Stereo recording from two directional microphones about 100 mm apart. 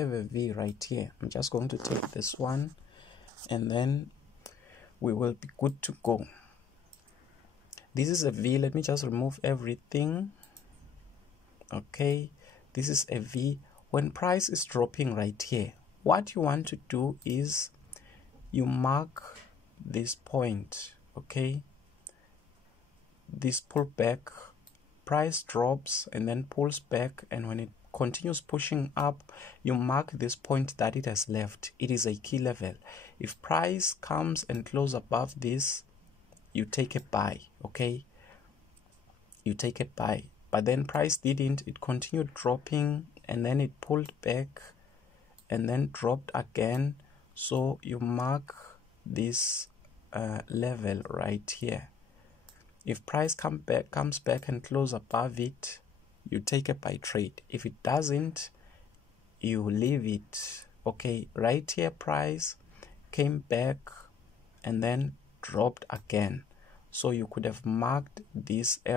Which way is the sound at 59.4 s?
25° left (ahead or behind).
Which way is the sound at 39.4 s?
25° left (ahead or behind).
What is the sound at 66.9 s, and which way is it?
Speech, 20° left (ahead or behind).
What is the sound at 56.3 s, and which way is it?
Speech, 35° left (ahead or behind).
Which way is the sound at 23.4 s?
25° left (ahead or behind).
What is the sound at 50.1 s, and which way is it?
Speech, 25° left (ahead or behind).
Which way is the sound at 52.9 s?
25° left (ahead or behind).